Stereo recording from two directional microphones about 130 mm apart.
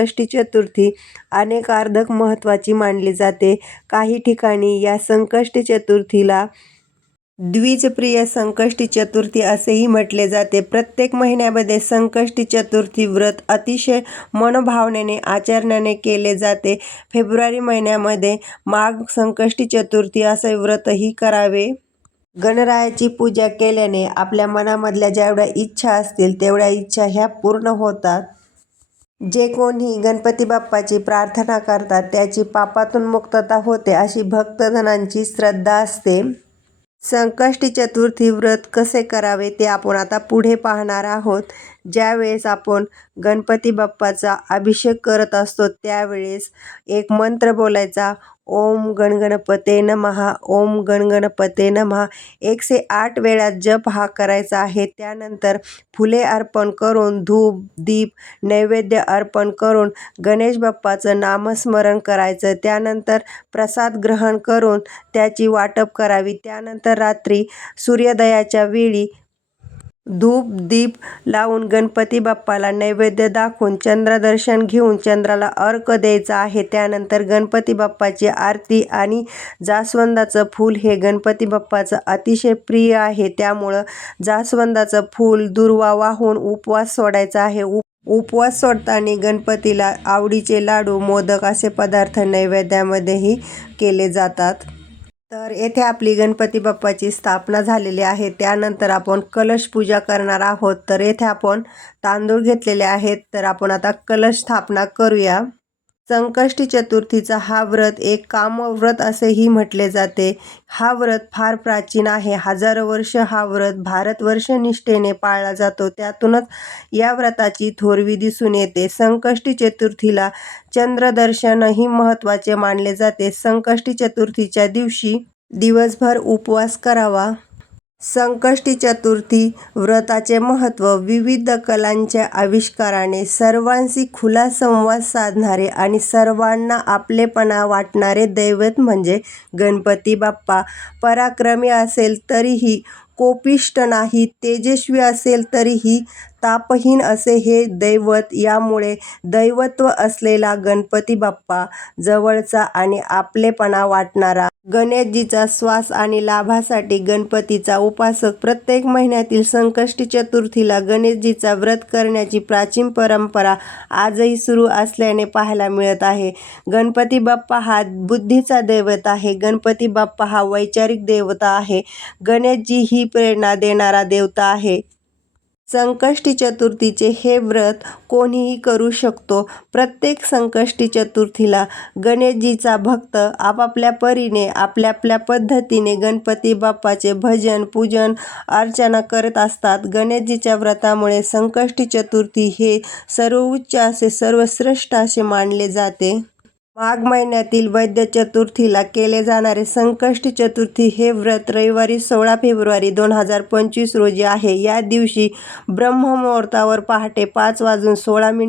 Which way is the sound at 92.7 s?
25° left (ahead or behind).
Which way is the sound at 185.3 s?
15° left (ahead or behind).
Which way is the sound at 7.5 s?
15° left (ahead or behind).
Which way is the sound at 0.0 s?
15° left (ahead or behind).